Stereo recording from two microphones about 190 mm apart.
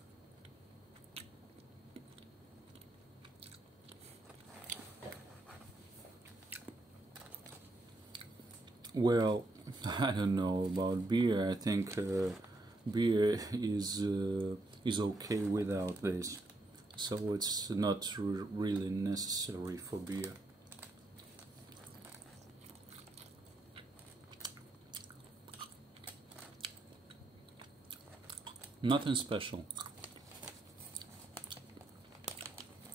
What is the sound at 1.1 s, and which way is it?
Biting, 30° right (ahead or behind).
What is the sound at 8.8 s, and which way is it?
Speech, 20° right (ahead or behind).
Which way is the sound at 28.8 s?
25° right (ahead or behind).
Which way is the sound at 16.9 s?
20° right (ahead or behind).